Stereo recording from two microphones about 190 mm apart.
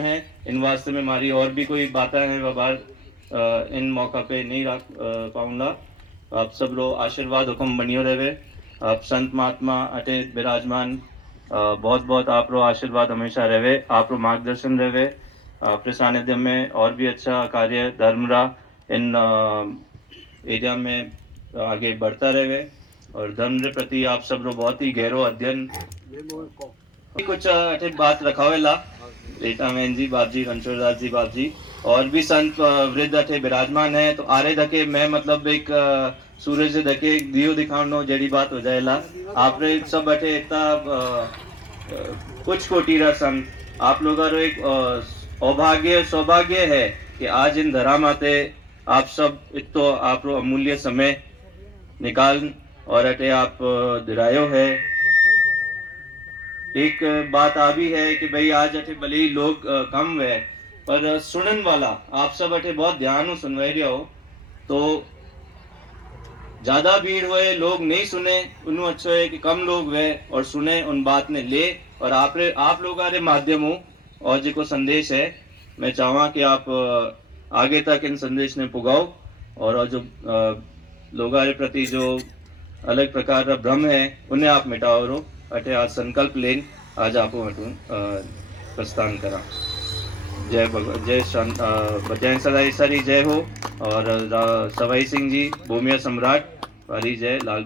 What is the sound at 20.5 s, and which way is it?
Speech, 20° right (ahead or behind).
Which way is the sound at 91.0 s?
15° right (ahead or behind).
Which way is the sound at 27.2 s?
25° right (ahead or behind).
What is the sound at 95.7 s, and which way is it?
Speech, 15° right (ahead or behind).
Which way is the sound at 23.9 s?
15° right (ahead or behind).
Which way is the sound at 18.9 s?
20° right (ahead or behind).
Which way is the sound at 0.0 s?
25° right (ahead or behind).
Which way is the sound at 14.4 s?
15° left (ahead or behind).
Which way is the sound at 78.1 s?
20° right (ahead or behind).